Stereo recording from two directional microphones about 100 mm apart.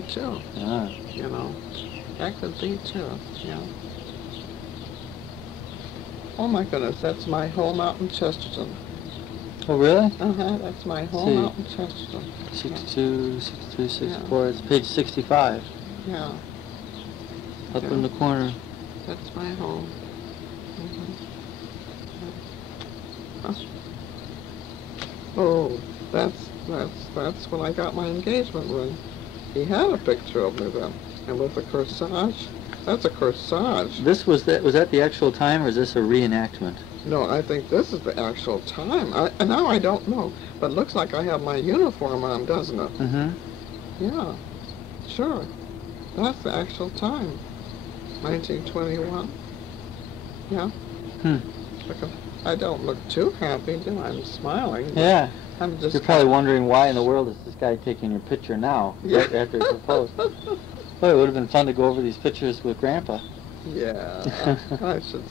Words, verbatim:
too. Yeah. You know, that could be too. Yeah. Oh my goodness, that's my home out in Chesterton. Oh really? Uh huh. That's my home out in Chesterton. Sixty-two, sixty-three, sixty-four. Yeah. It's page sixty-five. Yeah. Up yeah. in the corner. That's my home. Mm-hmm. Huh? Oh, that's that's that's when I got my engagement ring. He had a picture of me then. It was a corsage. That's a corsage. This was that was that the actual time, or is this a reenactment? No, I think this is the actual time. I and now I don't know, but it looks like I have my uniform on, doesn't it? Mm-hmm. Yeah, sure. That's the actual time. nineteen twenty-one. Yeah. Hmm. Because I don't look too happy, do I? I'm smiling. Yeah. I'm just. You're probably wondering why in the world is this guy taking your picture now, yeah. right after he proposed. Well, it would have been fun to go over these pictures with Grandpa. Yeah, I should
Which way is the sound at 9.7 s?
10° left (ahead or behind).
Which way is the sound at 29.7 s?
15° left (ahead or behind).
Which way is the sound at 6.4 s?
10° left (ahead or behind).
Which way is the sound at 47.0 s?
15° left (ahead or behind).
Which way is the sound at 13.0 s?
5° left (ahead or behind).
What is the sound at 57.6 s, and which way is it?
Speech, 15° left (ahead or behind).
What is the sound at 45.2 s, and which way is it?
Speech, 15° left (ahead or behind).